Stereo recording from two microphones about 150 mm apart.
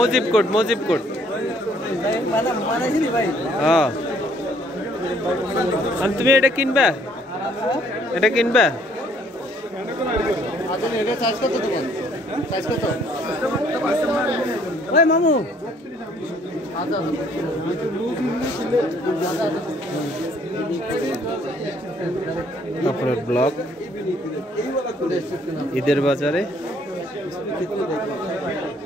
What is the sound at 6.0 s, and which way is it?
Speech, 20° right (ahead or behind).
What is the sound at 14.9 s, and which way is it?
Speech, 60° left (ahead or behind).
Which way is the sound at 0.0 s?
5° right (ahead or behind).